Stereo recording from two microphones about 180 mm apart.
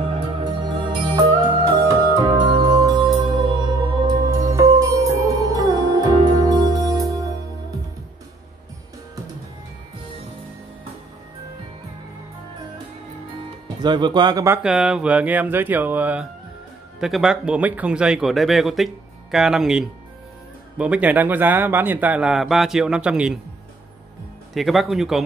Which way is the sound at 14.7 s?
5° right (ahead or behind).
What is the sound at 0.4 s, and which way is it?
Music, 25° right (ahead or behind).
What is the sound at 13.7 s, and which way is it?
Speech, 25° right (ahead or behind).